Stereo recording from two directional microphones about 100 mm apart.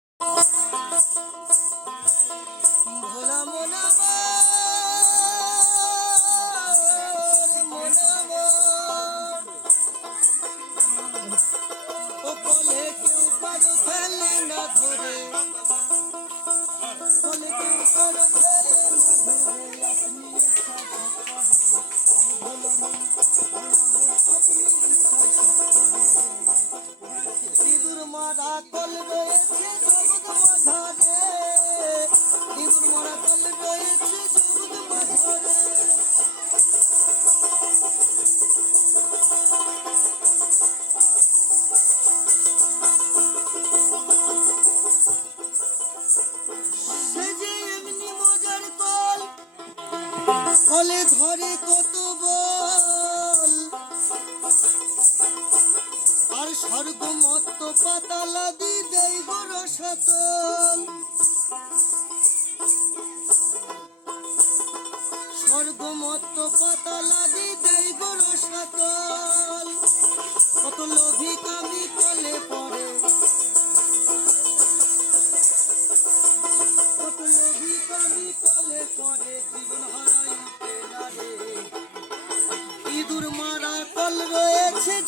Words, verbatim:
কলে ধরে কত বল আর স্বর্গ মত্ত পাতালাদি দেই বড় সকল স্বর্গ মত্ত পাতালাদি দেই বড় সকল কত লোভী কামি কলে পড়ে কত লোভী কামি কলে পড়ে জীবন হারাই ইঁদুর মারা কল রয়েছে।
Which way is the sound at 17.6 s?
20° right (ahead or behind).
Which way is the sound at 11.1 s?
5° right (ahead or behind).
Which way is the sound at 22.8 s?
30° right (ahead or behind).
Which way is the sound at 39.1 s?
10° right (ahead or behind).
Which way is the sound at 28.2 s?
30° right (ahead or behind).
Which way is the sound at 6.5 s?
5° left (ahead or behind).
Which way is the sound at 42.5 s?
10° left (ahead or behind).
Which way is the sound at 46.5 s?
5° right (ahead or behind).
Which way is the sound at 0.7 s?
Centre (ahead or behind).